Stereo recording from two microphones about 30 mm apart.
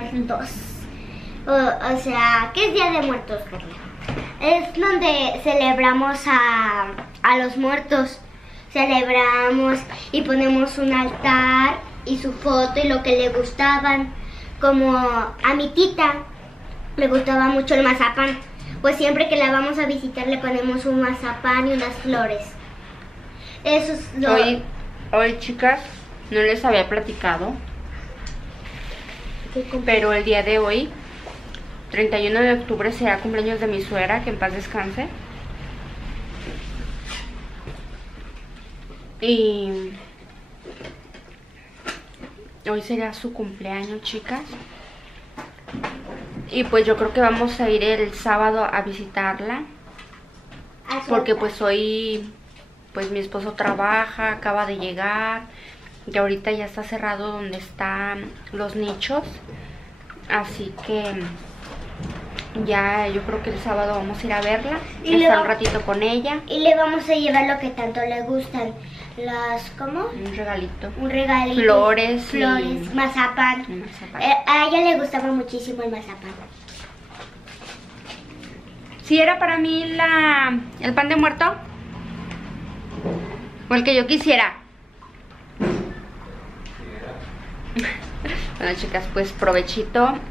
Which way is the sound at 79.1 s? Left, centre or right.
Centre.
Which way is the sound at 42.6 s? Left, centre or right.
Centre.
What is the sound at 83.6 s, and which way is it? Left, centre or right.
A woman's voice, centre.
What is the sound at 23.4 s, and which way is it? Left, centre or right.
A woman's voice, centre.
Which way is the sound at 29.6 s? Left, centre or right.
Centre.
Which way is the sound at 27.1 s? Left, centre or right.
Centre.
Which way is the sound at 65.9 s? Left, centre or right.
Centre.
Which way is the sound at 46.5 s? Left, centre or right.
Centre.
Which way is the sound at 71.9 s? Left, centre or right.
Centre.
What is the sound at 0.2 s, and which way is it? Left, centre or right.
A woman's voice, right.